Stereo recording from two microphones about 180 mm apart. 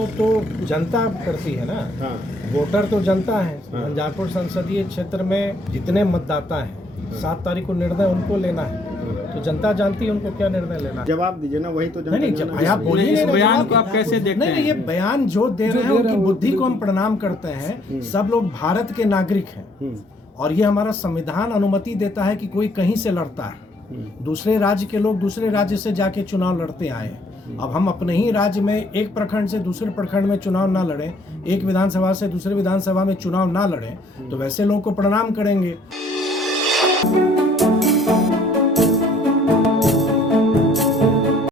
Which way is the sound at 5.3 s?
5° left (ahead or behind).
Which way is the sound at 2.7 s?
Centre (ahead or behind).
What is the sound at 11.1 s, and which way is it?
Speech, 50° right (ahead or behind).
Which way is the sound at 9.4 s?
Centre (ahead or behind).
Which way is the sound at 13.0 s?
85° left.